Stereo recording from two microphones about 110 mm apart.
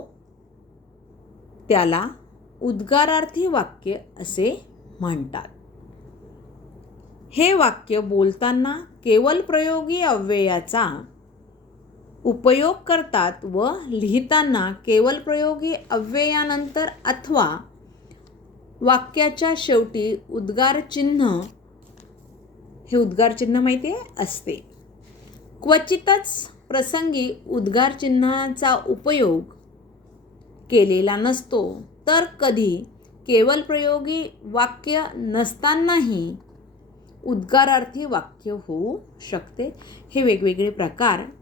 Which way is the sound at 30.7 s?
50° left (ahead or behind).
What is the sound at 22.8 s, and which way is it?
A woman's voice, 55° left (ahead or behind).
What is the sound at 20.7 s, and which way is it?
Speech, 40° left (ahead or behind).